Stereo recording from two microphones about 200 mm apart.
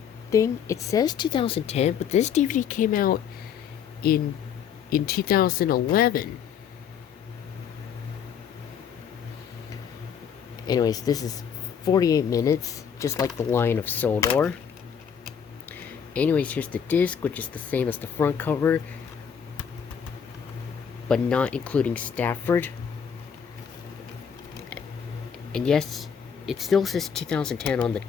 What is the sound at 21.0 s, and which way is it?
Speech, 5° left (ahead or behind).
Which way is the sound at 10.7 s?
20° left (ahead or behind).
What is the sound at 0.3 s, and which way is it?
Speech, 15° left (ahead or behind).